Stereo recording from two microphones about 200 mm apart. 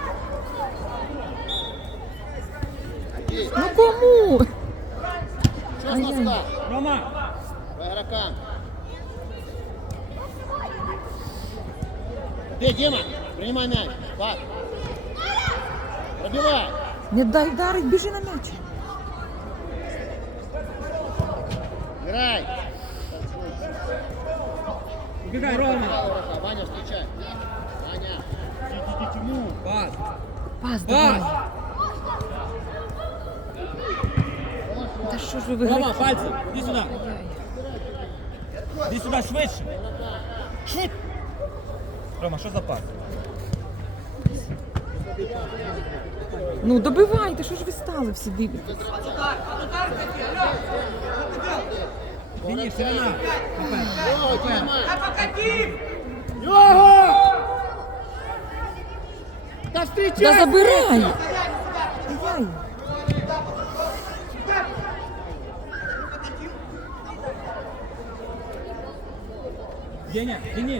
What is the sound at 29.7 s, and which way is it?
Speech, 50° right (ahead or behind).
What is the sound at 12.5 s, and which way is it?
Speech, 35° left (ahead or behind).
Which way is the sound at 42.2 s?
45° right (ahead or behind).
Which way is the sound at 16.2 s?
35° left (ahead or behind).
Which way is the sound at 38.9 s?
35° right (ahead or behind).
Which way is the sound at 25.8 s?
60° left (ahead or behind).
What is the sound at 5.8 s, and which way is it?
Chatter, 35° left (ahead or behind).